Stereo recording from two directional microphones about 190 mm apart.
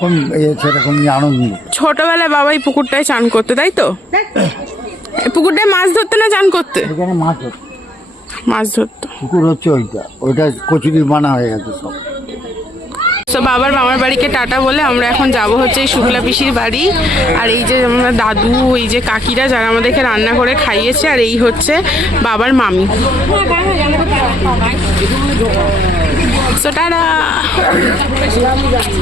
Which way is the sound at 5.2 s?
20° left (ahead or behind).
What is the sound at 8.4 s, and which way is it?
Speech, 5° left (ahead or behind).